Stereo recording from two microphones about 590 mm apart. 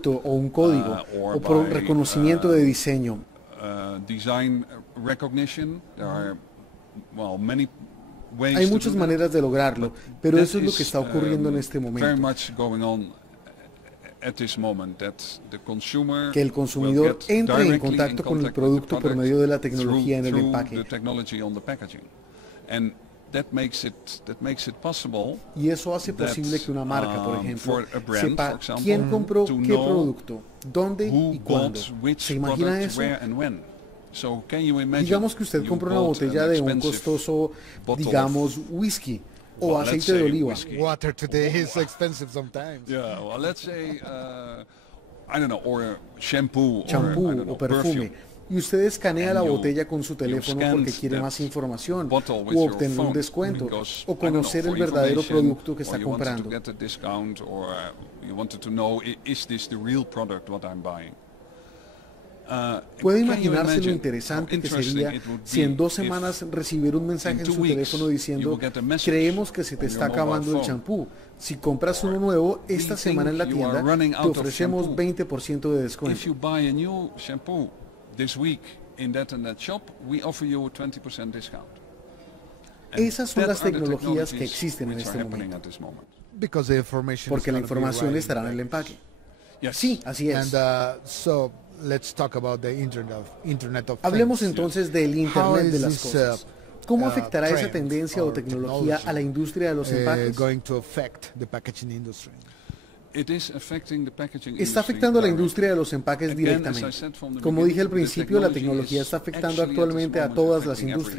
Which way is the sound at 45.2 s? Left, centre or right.
Left.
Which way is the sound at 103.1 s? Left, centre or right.
Left.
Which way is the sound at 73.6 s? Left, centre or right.
Left.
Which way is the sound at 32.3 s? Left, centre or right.
Centre.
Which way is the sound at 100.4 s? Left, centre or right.
Right.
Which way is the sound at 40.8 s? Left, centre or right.
Right.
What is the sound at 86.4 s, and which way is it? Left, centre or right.
Speech, right.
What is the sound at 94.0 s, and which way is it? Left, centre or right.
Speech, centre.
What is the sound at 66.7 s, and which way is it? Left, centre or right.
Speech, centre.